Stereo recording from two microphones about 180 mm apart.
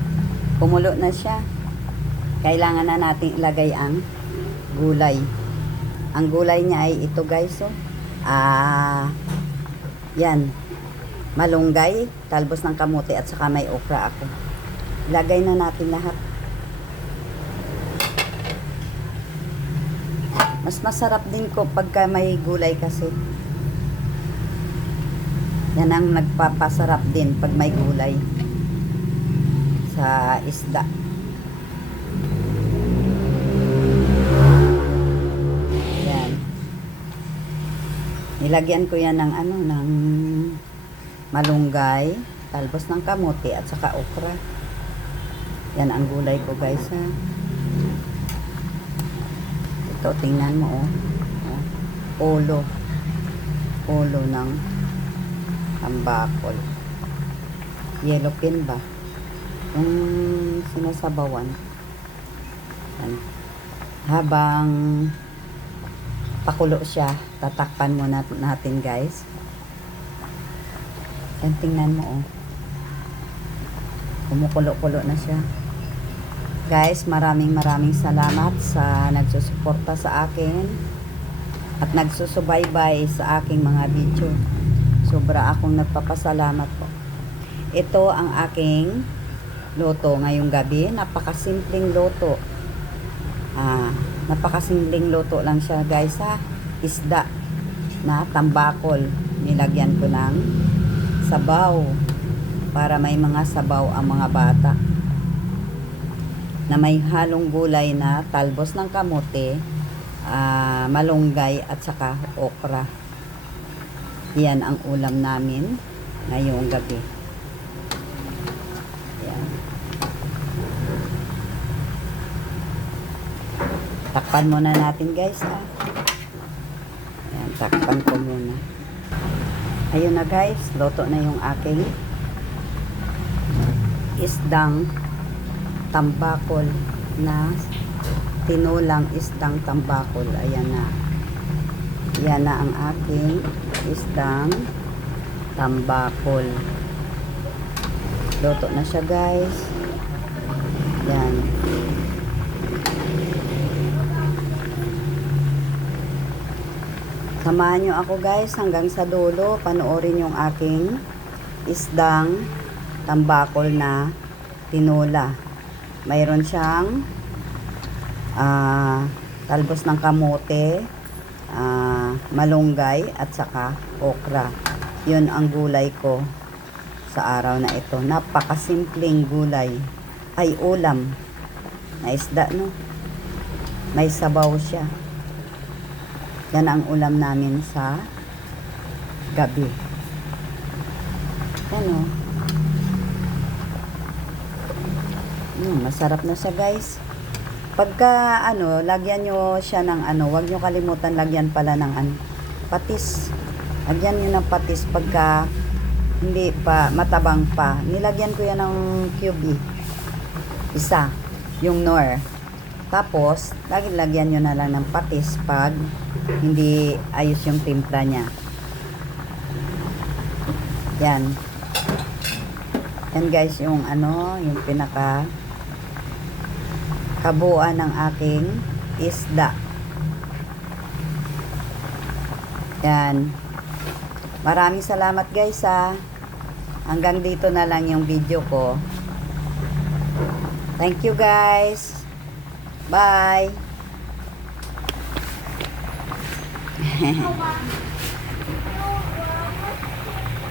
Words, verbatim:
Kumulo na siya. Kailangan na natin ilagay ang gulay. Ang gulay niya ay ito guys. So, ah, yan. Malunggay, talbos ng kamote at saka may okra ako. Ilagay na natin lahat. Mas masarap din ko pagka may gulay kasi. Yan ang nagpapasarap din pag may gulay sa isda. Yan. Nilagyan ko yan ng ano, ng malunggay, talbos ng kamote at saka okra. Yan ang gulay ko guys ha. Ito, tingnan mo oh. Ulo. Ulo ng ambakol. Yellow pin ba? Yung sinasabawan. Yan. Habang pakulo siya, tatakpan muna natin guys. Yan, tingnan mo oh. Kumukulo-kulo na siya. Guys, maraming maraming salamat sa nagsusuporta sa akin at nagsusubaybay sa aking mga video. Sobra akong nagpapasalamat po. Ito ang aking luto ngayong gabi. Napakasimpleng luto. Ah, napakasimpleng luto lang siya guys ha. Isda na tambakol. Nilagyan ko ng sabaw para may mga sabaw ang mga bata. Na may halong gulay na talbos ng kamote, uh, malunggay at saka okra. Yan ang ulam namin ngayong gabi. Yan. Takpan muna natin guys ha. Yan, takpan ko muna. Ayun na guys, luto na yung aking isdang tambakol na tinulang isdang tambakol. Ayan na. Yan na ang aking isdang tambakol. Luto na siya guys. Yan. Samahan nyo ako guys hanggang sa dulo. Panoorin yung aking isdang tambakol na tinula. Mayroon siyang uh, talbos ng kamote, uh, malunggay at saka okra. Yun ang gulay ko sa araw na ito. Napakasimpleng gulay. Ay ulam na isda no. May sabaw siya. Yan ang ulam namin sa gabi. Ano? Hmm, masarap na siya guys. Pagka ano, lagyan nyo siya ng ano, wag nyo kalimutan lagyan pala ng ano, patis. Lagyan nyo ng patis pagka hindi pa, matabang pa. Nilagyan ko yan ng cube. Isa, yung nor. Tapos, lagi lagyan nyo na lang ng patis pag hindi ayos yung timpla niya. Yan. Yan guys, yung ano, yung pinaka kabuuan ng aking isda. Yan. Maraming salamat guys ha. Hanggang dito na lang yung video ko. Thank you guys. Bye.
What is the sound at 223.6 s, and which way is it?
A woman's voice, 20° right (ahead or behind).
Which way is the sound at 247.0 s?
20° left (ahead or behind).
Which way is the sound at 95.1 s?
25° right (ahead or behind).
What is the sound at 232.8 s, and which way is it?
A woman's voice, 20° right (ahead or behind).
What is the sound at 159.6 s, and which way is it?
Speech, 20° right (ahead or behind).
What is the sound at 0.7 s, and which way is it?
Speech, 15° right (ahead or behind).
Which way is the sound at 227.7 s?
15° right (ahead or behind).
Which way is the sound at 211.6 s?
20° right (ahead or behind).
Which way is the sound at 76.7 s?
20° right (ahead or behind).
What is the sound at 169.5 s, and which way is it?
Speech, 15° right (ahead or behind).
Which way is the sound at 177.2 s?
15° right (ahead or behind).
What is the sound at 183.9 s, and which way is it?
A man's voice, 15° right (ahead or behind).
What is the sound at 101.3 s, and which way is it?
Speech, 30° right (ahead or behind).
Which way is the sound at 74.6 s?
15° right (ahead or behind).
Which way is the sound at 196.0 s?
20° right (ahead or behind).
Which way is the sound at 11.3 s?
20° right (ahead or behind).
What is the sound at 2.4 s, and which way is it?
Speech, 25° right (ahead or behind).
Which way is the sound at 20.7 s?
20° right (ahead or behind).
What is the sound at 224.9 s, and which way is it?
A woman's voice, 20° right (ahead or behind).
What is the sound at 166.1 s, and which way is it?
Speech, 15° right (ahead or behind).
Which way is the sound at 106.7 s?
30° right (ahead or behind).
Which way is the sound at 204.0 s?
20° right (ahead or behind).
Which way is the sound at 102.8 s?
30° right (ahead or behind).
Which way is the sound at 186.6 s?
20° right (ahead or behind).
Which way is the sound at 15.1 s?
20° right (ahead or behind).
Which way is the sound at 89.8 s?
30° right (ahead or behind).